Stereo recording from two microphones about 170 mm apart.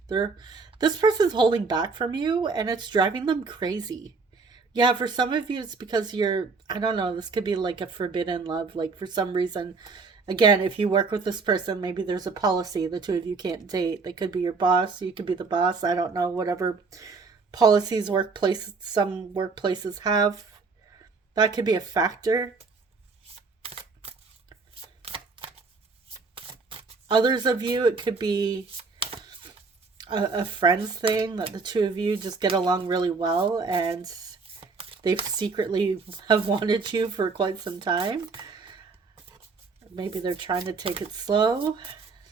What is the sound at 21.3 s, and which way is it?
Speech, 25° right (ahead or behind).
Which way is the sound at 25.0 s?
30° right (ahead or behind).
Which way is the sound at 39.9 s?
25° right (ahead or behind).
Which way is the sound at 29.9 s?
25° right (ahead or behind).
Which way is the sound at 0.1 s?
25° right (ahead or behind).